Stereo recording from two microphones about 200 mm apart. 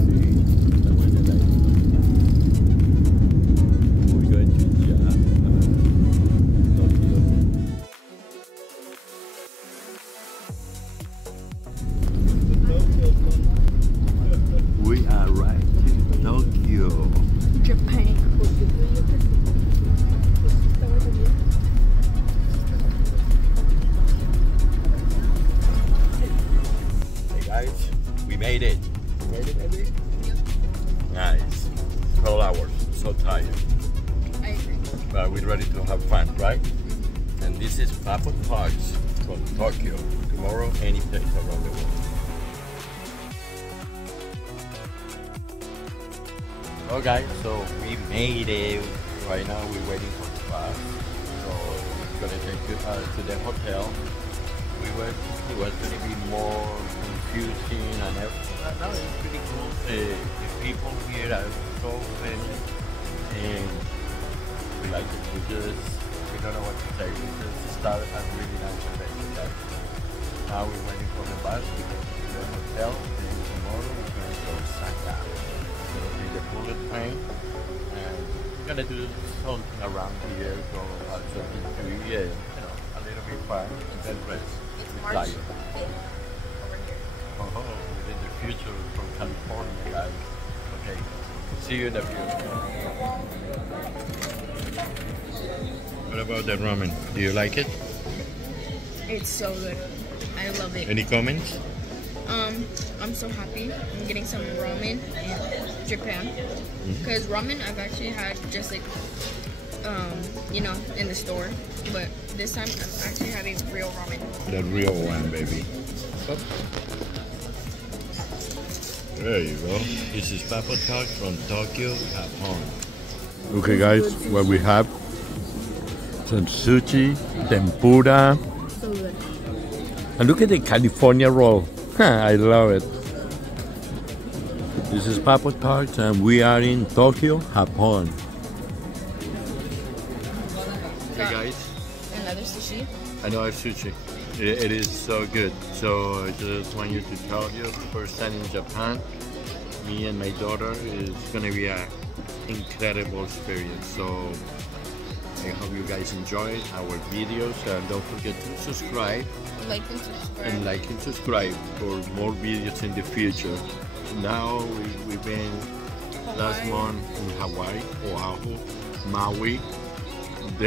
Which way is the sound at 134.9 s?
5° left (ahead or behind).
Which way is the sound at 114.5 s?
5° left (ahead or behind).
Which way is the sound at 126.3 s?
5° left (ahead or behind).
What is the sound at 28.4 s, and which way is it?
Music, centre (ahead or behind).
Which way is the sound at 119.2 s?
5° left (ahead or behind).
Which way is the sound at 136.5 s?
85° left.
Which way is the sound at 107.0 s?
5° left (ahead or behind).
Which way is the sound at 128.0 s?
Centre (ahead or behind).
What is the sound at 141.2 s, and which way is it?
Music, 15° left (ahead or behind).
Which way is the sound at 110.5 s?
5° left (ahead or behind).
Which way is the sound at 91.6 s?
Centre (ahead or behind).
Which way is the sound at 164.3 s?
Centre (ahead or behind).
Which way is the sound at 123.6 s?
Centre (ahead or behind).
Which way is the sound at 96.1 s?
Centre (ahead or behind).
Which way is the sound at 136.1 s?
Centre (ahead or behind).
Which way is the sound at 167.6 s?
Centre (ahead or behind).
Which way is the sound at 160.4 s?
10° left (ahead or behind).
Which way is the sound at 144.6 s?
15° left (ahead or behind).